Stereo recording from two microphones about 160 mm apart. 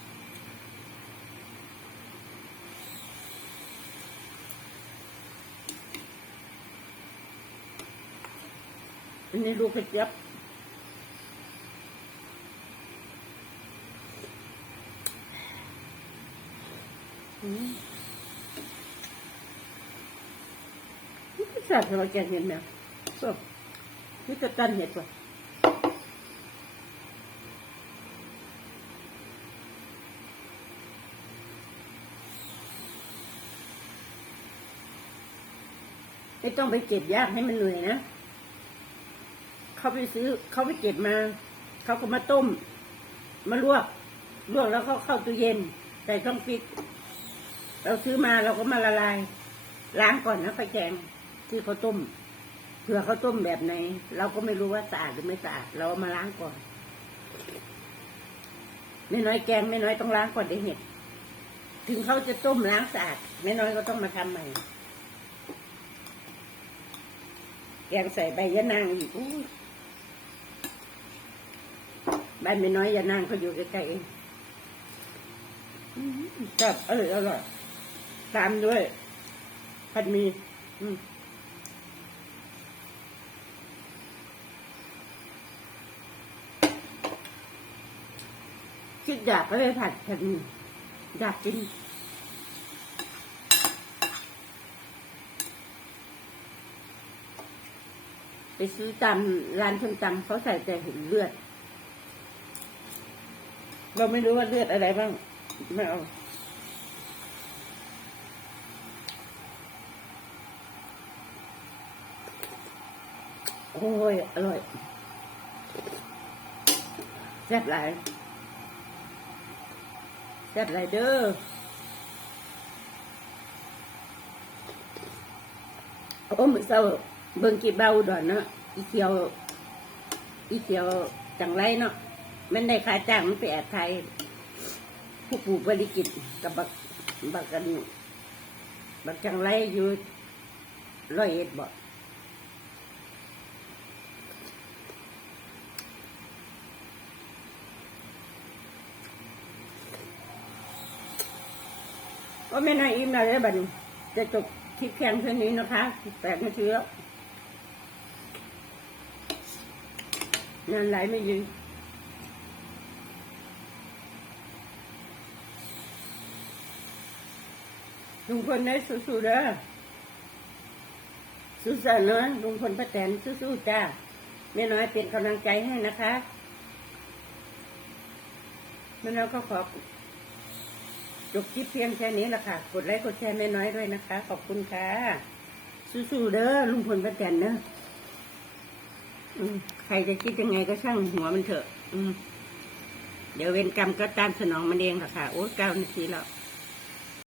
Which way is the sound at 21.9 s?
15° left (ahead or behind).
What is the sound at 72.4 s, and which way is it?
Speech, 15° left (ahead or behind).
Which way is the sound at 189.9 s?
15° left (ahead or behind).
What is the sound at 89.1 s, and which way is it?
A woman's voice, 15° left (ahead or behind).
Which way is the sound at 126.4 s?
15° left (ahead or behind).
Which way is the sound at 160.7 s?
15° left (ahead or behind).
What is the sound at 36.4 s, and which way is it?
A woman's voice, 15° left (ahead or behind).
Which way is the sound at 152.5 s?
20° left (ahead or behind).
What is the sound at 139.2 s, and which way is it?
A woman's voice, 15° left (ahead or behind).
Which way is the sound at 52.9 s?
15° left (ahead or behind).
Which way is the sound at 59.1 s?
15° left (ahead or behind).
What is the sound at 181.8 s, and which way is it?
Speech, 15° left (ahead or behind).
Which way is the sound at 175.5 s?
15° left (ahead or behind).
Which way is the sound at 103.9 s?
20° left (ahead or behind).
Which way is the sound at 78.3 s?
10° left (ahead or behind).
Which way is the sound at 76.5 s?
10° left (ahead or behind).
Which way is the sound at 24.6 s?
15° left (ahead or behind).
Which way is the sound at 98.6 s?
15° left (ahead or behind).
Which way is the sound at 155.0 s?
15° left (ahead or behind).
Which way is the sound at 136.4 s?
15° left (ahead or behind).